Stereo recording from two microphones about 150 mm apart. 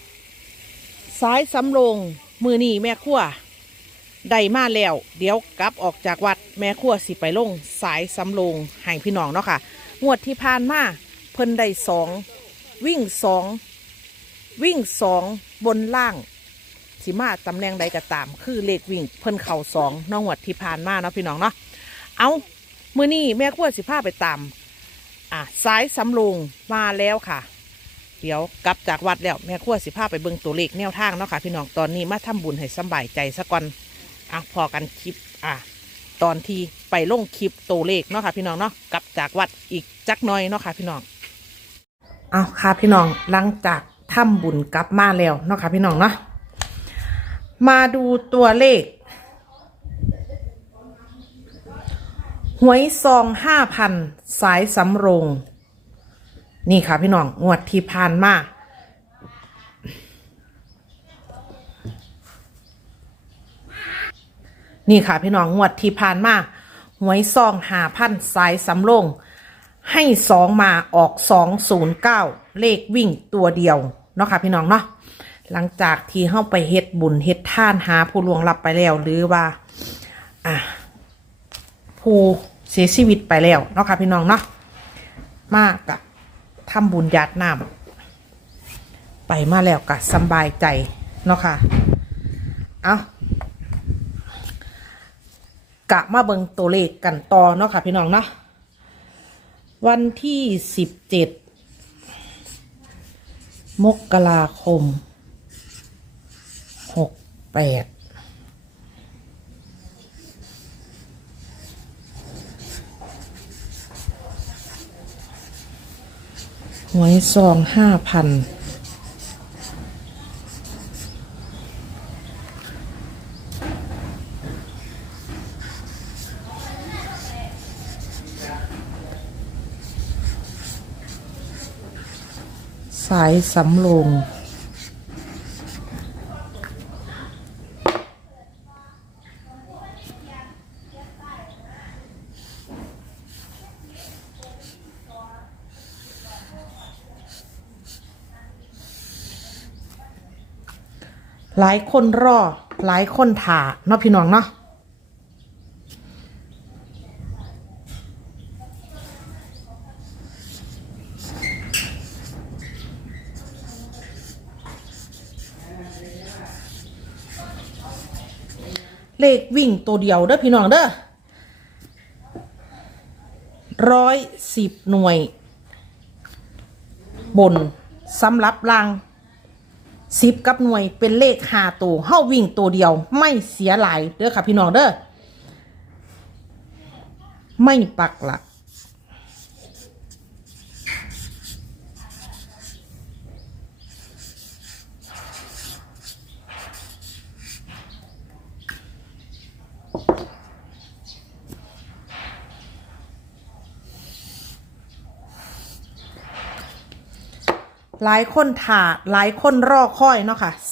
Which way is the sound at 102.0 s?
50° right (ahead or behind).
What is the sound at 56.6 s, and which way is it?
A woman's voice, 10° right (ahead or behind).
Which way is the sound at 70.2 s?
10° right (ahead or behind).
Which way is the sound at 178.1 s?
20° right (ahead or behind).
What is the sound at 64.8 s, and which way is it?
A woman's voice, 10° right (ahead or behind).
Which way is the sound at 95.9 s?
20° right (ahead or behind).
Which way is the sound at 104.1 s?
40° right (ahead or behind).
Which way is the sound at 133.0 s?
30° right (ahead or behind).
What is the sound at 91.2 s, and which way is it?
Speech, 30° right (ahead or behind).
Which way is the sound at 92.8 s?
20° right (ahead or behind).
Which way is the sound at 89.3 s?
35° right (ahead or behind).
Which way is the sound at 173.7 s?
40° right (ahead or behind).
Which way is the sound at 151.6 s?
25° right (ahead or behind).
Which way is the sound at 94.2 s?
25° right (ahead or behind).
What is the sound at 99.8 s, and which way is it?
A woman's voice, 45° right (ahead or behind).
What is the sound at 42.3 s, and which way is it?
Speech, 15° right (ahead or behind).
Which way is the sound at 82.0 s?
15° right (ahead or behind).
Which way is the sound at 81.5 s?
15° right (ahead or behind).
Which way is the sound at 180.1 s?
25° right (ahead or behind).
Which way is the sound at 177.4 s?
35° right (ahead or behind).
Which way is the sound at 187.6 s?
30° right (ahead or behind).